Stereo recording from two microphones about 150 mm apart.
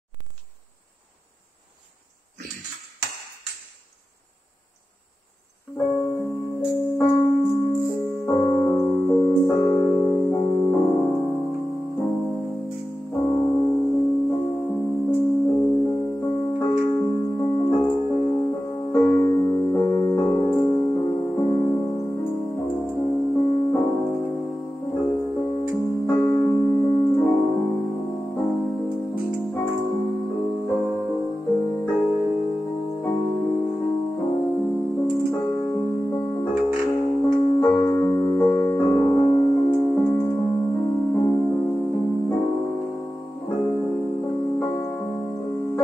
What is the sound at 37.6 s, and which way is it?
Music, 15° left (ahead or behind).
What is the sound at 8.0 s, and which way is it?
Music, 5° left (ahead or behind).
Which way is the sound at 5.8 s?
15° left (ahead or behind).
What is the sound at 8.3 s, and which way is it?
Music, 15° left (ahead or behind).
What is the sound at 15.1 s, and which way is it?
Music, 20° left (ahead or behind).